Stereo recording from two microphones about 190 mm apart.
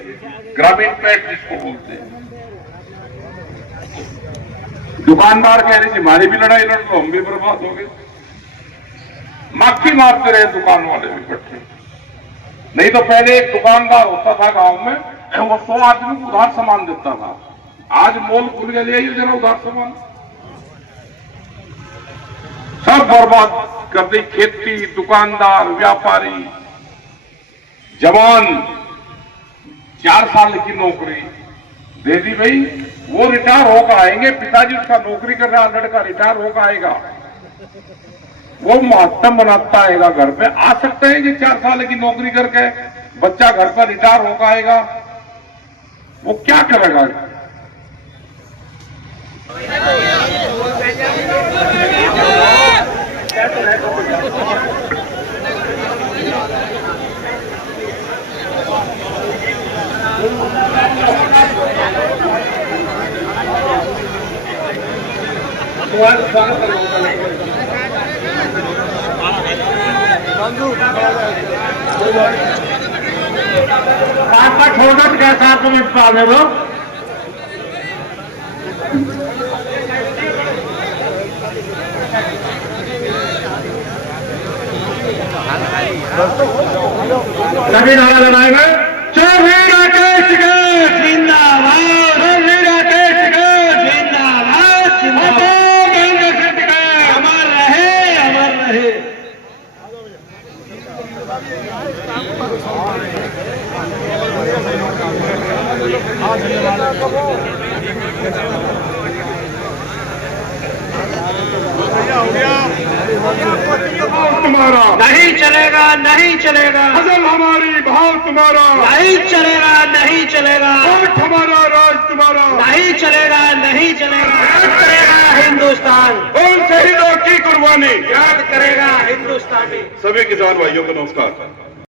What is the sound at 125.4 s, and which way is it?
A man's voice, 80° left.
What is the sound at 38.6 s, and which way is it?
A man's voice, 40° left (ahead or behind).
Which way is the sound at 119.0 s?
75° left (ahead or behind).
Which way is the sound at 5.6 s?
45° left (ahead or behind).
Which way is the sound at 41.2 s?
65° left (ahead or behind).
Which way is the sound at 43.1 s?
50° left (ahead or behind).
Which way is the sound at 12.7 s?
50° left (ahead or behind).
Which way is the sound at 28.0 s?
60° left (ahead or behind).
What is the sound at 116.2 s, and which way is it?
A man's voice, 70° left (ahead or behind).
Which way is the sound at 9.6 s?
65° left (ahead or behind).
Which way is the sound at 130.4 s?
75° left (ahead or behind).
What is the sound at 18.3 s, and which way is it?
A man's voice, 50° right (ahead or behind).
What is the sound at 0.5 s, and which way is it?
A man's voice, 55° left (ahead or behind).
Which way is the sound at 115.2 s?
70° left (ahead or behind).